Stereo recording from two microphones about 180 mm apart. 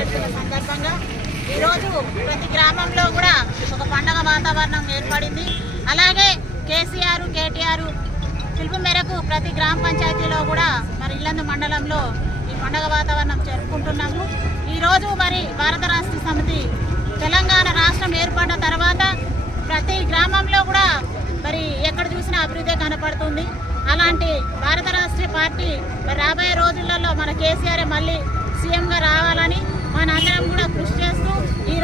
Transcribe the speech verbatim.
సందర్భంగా ఈరోజు ప్రతి గ్రామంలో కూడా ఒక పండగ వాతావరణం ఏర్పడింది. అలాగే కేసీఆర్ కేటీఆర్ పిలుపు మేరకు ప్రతి గ్రామ పంచాయతీలో కూడా మరి ఇల్లందు మండలంలో ఈ పండగ వాతావరణం జరుపుకుంటున్నాము. ఈరోజు మరి భారత రాష్ట్ర సమితి తెలంగాణ రాష్ట్రం ఏర్పడిన తర్వాత ప్రతి గ్రామంలో కూడా మరి ఎక్కడ చూసినా అభివృద్ధి కనపడుతుంది. అలాంటి భారత రాష్ట్ర పార్టీ మరి రాబోయే రోజులలో మన కేసీఆర్ మళ్ళీ సీఎంగా రావాలని మనందరం కూడా కృషి చేస్తూ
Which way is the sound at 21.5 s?
Centre (ahead or behind).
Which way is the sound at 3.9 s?
Centre (ahead or behind).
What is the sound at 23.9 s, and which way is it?
Speech, centre (ahead or behind).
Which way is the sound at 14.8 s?
Centre (ahead or behind).